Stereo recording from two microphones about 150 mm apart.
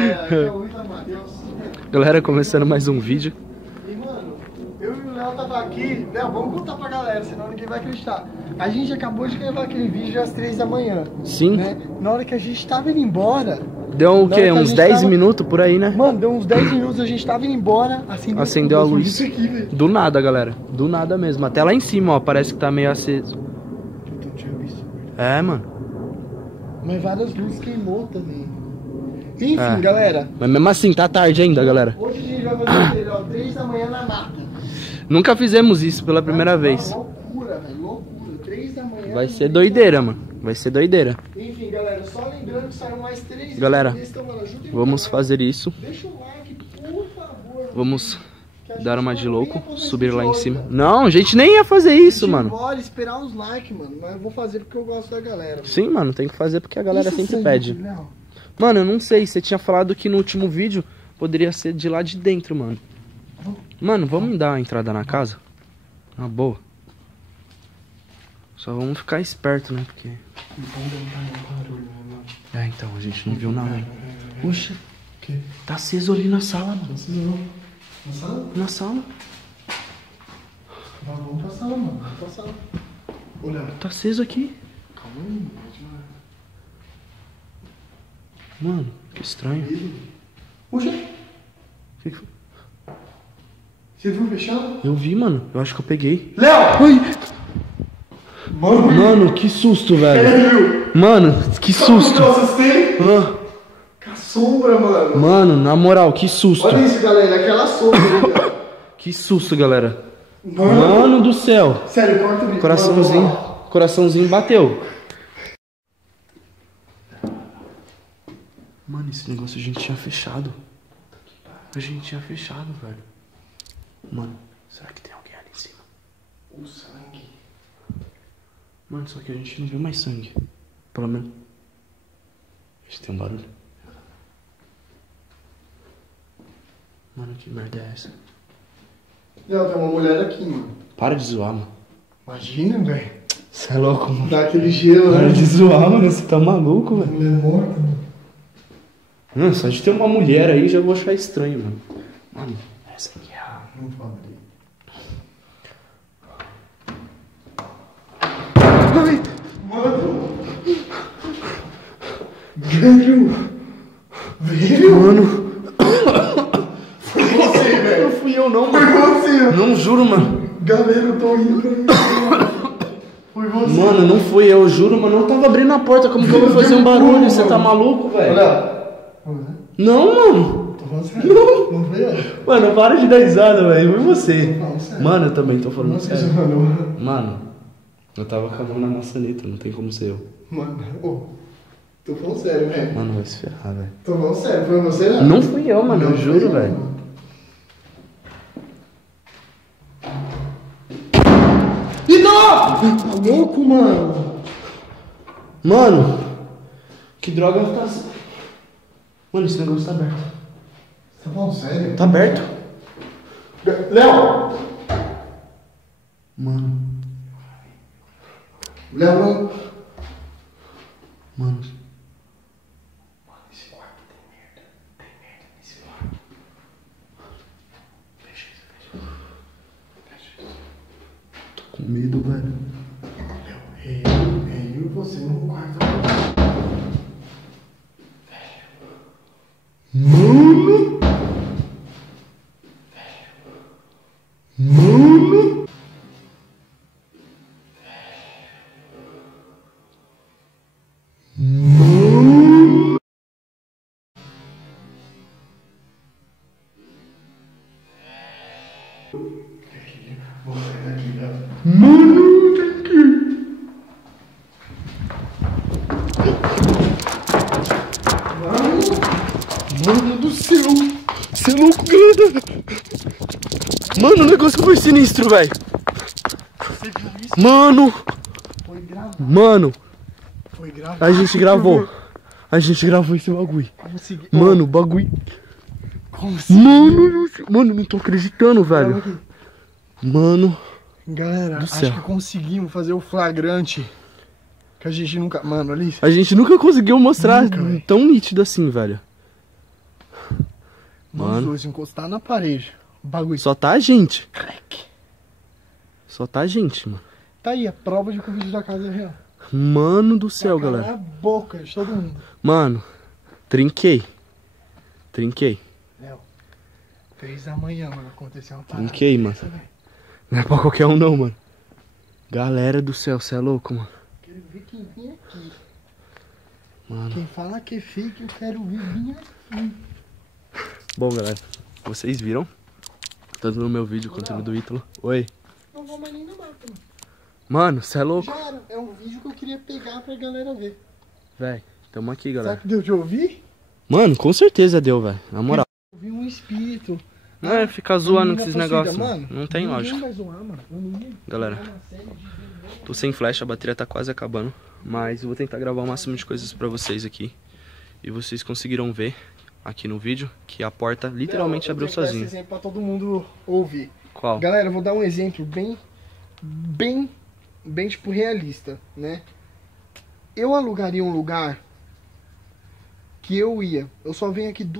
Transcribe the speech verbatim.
Galera, começando mais um vídeo. E mano, eu e o Léo tava aqui, Léo, vamos contar pra galera, senão ninguém vai acreditar. A gente acabou de gravar aquele vídeo às três da manhã. Sim. Né? Na hora que a gente tava indo embora... Deu o quê? Uns dez tava... minutos por aí, né? Mano, deu uns dez minutos, a gente tava indo embora, acendeu, acendeu a luz. Aqui, do nada, galera. Do nada mesmo. Até lá em cima, ó, parece que tá meio aceso. Eu tinha visto. É, mano. Mas várias luzes queimou também. Enfim, é. Galera. Mas mesmo assim, tá tarde ainda, galera. Hoje a gente vai fazer ó, três da manhã na mata. Nunca fizemos isso pela primeira Mas, vez. Loucura, velho. Loucura. três da manhã. Vai ser doideira, mano. Vai ser doideira. Enfim, galera, só lembrando que saíram mais três. Galera, então, mano, vamos fazer isso. Deixa o like, por favor. Vamos dar uma de louco, subir lá em cima. Não, a gente nem ia fazer isso, mano. Bora esperar uns likes, mano. Mas eu vou fazer porque eu gosto da galera. Mano. Sim, mano, tem que fazer porque a galera isso sempre sangue, pede. Não. Mano, eu não sei, você tinha falado que no último vídeo poderia ser de lá de dentro, mano. Mano, vamos dar a entrada na casa? Uma boa. Só vamos ficar esperto, né? Porque... É, então, a gente não viu nada. Puxa, tá aceso ali na sala, mano. Na sala? Na sala. Vamos pra sala, mano. Vamos pra sala. Olha. Tá aceso aqui. Calma aí, mano. Mano, que estranho. Puxa. O que que foi? Você viu fechado? Eu vi, mano. Eu acho que eu peguei. Léo! Oi! Mano, mano, que susto, velho. Mano, que susto. Sabe o que eu assustei? Ah. Com a sombra, mano. Mano, na moral, que susto. Olha isso, galera. Aquela sombra, né? Que susto, galera. Mano, mano do céu. Sério, corta o vídeo. Coraçãozinho. Mano, coraçãozinho bateu. Mano, esse negócio a gente tinha fechado. A gente tinha fechado, velho. Mano, será que tem alguém ali em cima? O sangue. Mano, só que a gente não viu mais sangue. Pelo menos. Acho que tem um barulho. Mano, que merda é essa? Não, tem uma mulher aqui, mano. Para de zoar, mano. Imagina, velho. Você é louco, mano. Dá aquele gelo, Para né? de zoar, mano. Você tá maluco, velho. Mulher morta, mano. Não, só de ter uma mulher aí já vou achar estranho, mano. Mano, essa aqui é a... Não fala aí. Mano! Velho! Velho! Mano! Foi você, velho! Não fui eu não, mano! Foi você! Não, juro, mano! Galera, eu tô indo pra mim! Foi você! Mano, não fui eu, juro, mano! Não tava abrindo a porta, como que eu vou fazer um barulho? Você tá maluco, velho? Olha! Não, mano! Tô falando sério! Não! Não foi eu! Mano, para de dar risada, velho! Foi você! Mano, eu também tô falando sério! Mano! Eu tava com a mão na maçaneta, não tem como ser eu. Mano, oh, tô falando sério, velho. Mano, vai se ferrar, velho. Tô falando sério, foi você, não? Não fui eu, mano, não eu juro, velho. E não! Tá louco, mano? Mano, que droga tá... Mano, esse negócio tá aberto. Tá bom, sério? Tá aberto. Léo! Mano. Léo, Léo. Mano. Mano, esse quarto tem merda. Tem merda nesse quarto. Fecha isso, fecha isso. Fecha isso. Tô com medo, velho. Léo, é eu, é eu e você no quarto. Mano! Mano! Mano! Vou sair daqui, né? Mano, tem que ir. Mano do céu! Você é louco, galera! Mano, o negócio foi sinistro, velho! Mano! Foi gravado. Mano! Foi gravado. A gente gravou. A gente gravou esse bagulho. Consegui. Mano, o bagulho. Consegui. Mano, mano, não tô acreditando, velho. Mano. Galera, acho que conseguimos fazer o flagrante. Que a gente nunca. Mano, olha isso. A gente nunca conseguiu mostrar nunca, tão nítido assim, velho. Mano, se encostar na parede, o bagulho. Só tá a gente. Crack. Só tá a gente, mano. Tá aí, a prova de que o vídeo da casa é real. Mano do céu, tá, galera. Na boca de todo mundo. Mano, trinquei. Trinquei. Léo, três da manhã, mano, aconteceu uma parada. Trinquei, mano. Não é pra qualquer um não, mano. Galera do céu, você é louco, mano. Quero ver quem vem aqui. Mano. Quem fala que é fake, eu quero ver vir aqui. Bom, galera, vocês viram? Tanto no meu vídeo quanto no do Ítalo. Oi. Não vou mais nem na mata, mano. Mano, você é louco? Já era. É um vídeo que eu queria pegar pra galera ver. Véi, tamo aqui, galera. Será que deu de ouvir? Mano, com certeza deu, velho. Na moral. Eu vi um espírito. Não é ficar zoando com esses negócios. Mano, não tem lógica. Vai zoar, mano. Galera, tô sem flash, a bateria tá quase acabando. Mas eu vou tentar gravar o máximo de coisas pra vocês aqui. E vocês conseguiram ver aqui no vídeo que a porta literalmente abriu sozinha. Esse exemplo pra todo mundo ouvir. Qual? Galera, eu vou dar um exemplo bem, bem, bem tipo realista, né? Eu alugaria um lugar que eu ia, eu só venho aqui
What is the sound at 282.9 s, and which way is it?
Speech, 35° right (ahead or behind).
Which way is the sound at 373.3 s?
20° left (ahead or behind).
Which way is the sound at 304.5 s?
10° right (ahead or behind).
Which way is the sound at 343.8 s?
55° right (ahead or behind).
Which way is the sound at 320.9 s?
35° right (ahead or behind).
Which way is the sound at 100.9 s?
10° right (ahead or behind).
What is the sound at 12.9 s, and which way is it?
Speech, 10° left (ahead or behind).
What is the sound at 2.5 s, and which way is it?
Speech, 25° right (ahead or behind).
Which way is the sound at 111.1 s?
45° right (ahead or behind).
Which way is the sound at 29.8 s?
55° right (ahead or behind).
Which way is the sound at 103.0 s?
40° right (ahead or behind).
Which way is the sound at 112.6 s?
20° right (ahead or behind).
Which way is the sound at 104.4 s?
10° right (ahead or behind).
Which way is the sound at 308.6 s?
40° right (ahead or behind).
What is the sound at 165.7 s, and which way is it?
Cough, 30° right (ahead or behind).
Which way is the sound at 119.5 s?
45° right (ahead or behind).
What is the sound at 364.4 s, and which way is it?
Speech, 90° left.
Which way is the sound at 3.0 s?
10° right (ahead or behind).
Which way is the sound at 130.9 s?
20° right (ahead or behind).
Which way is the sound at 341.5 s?
20° right (ahead or behind).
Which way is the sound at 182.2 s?
35° right (ahead or behind).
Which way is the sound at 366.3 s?
15° left (ahead or behind).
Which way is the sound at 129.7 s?
55° right (ahead or behind).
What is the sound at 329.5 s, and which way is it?
A man's voice, 5° left (ahead or behind).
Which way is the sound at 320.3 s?
15° right (ahead or behind).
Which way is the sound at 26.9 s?
35° right (ahead or behind).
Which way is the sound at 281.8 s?
15° right (ahead or behind).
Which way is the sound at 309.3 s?
20° right (ahead or behind).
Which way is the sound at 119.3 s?
35° right (ahead or behind).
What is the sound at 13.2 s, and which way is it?
Speech, 10° right (ahead or behind).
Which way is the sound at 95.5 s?
10° right (ahead or behind).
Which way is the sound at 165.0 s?
15° right (ahead or behind).